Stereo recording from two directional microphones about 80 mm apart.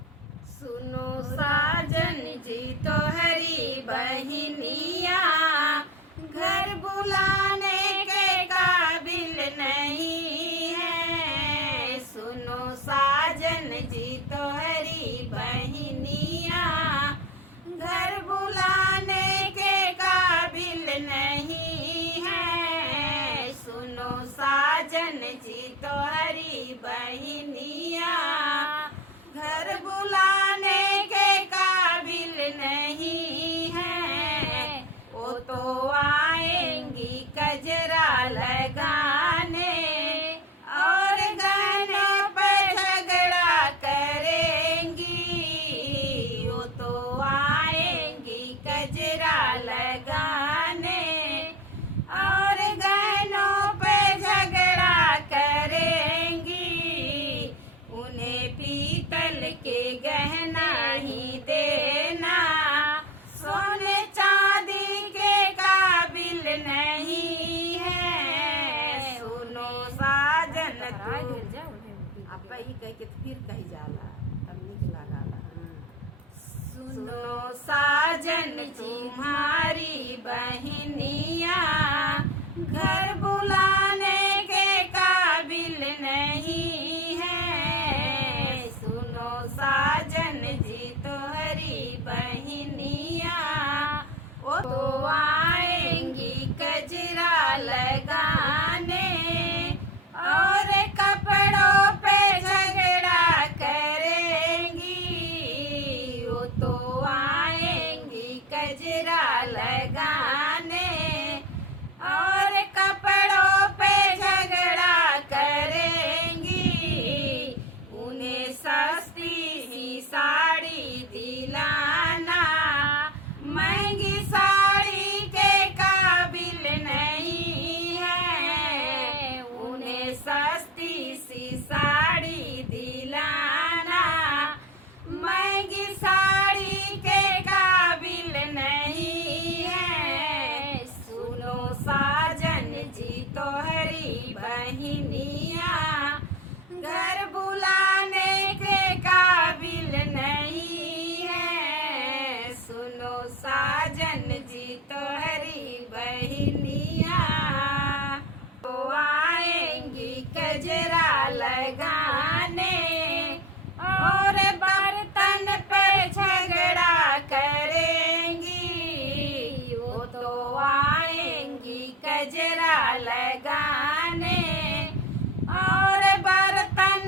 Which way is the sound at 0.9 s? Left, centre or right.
Left.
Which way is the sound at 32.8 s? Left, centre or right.
Left.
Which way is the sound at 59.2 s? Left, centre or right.
Left.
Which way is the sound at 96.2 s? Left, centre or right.
Left.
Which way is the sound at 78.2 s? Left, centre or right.
Right.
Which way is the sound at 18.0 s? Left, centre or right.
Left.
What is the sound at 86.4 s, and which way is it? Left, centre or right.
Singing, left.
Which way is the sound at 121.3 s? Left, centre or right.
Left.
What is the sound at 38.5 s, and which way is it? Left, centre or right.
Female singing, right.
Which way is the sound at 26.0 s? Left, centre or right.
Left.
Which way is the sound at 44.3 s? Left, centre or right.
Left.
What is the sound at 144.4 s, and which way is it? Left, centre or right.
Female singing, left.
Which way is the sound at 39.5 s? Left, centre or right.
Left.